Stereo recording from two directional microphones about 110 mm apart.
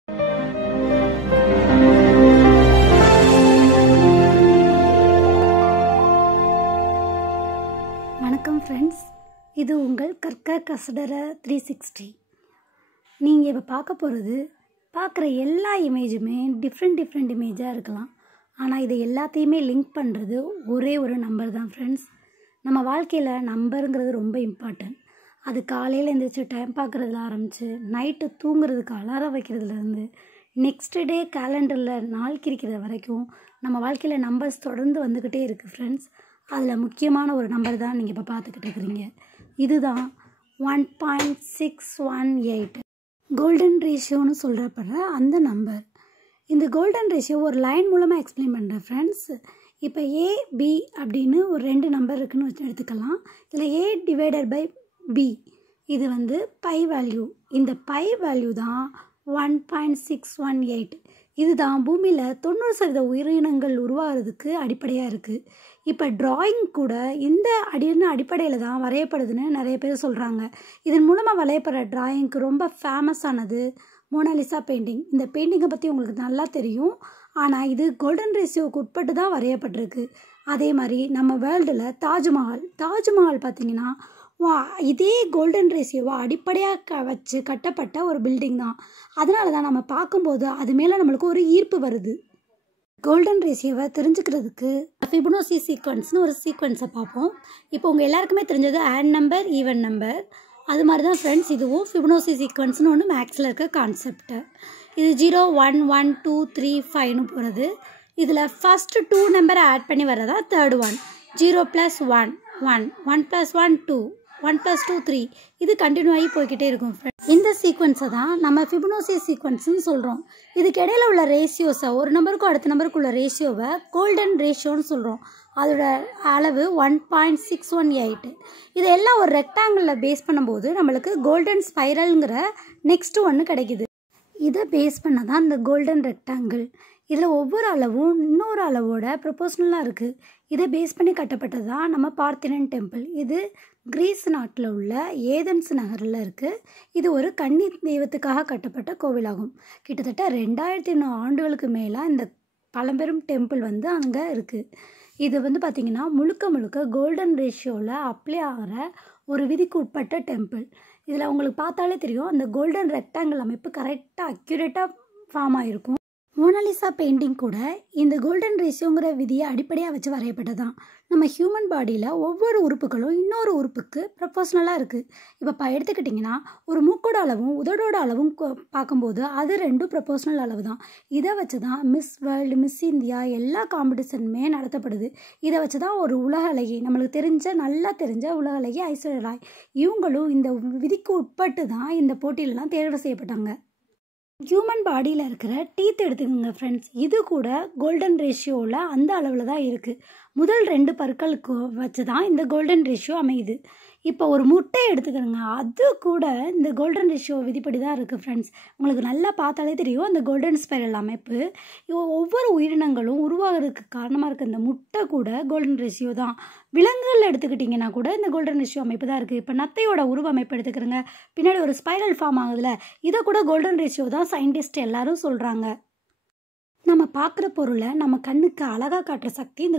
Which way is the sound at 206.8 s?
15° right (ahead or behind).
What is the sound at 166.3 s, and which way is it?
A woman's voice, 30° right (ahead or behind).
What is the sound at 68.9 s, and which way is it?
A woman's voice, 25° right (ahead or behind).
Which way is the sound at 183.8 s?
25° right (ahead or behind).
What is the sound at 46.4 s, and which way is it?
A woman's voice, 25° right (ahead or behind).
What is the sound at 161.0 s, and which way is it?
A woman's voice, 15° right (ahead or behind).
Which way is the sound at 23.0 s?
20° right (ahead or behind).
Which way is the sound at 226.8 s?
25° right (ahead or behind).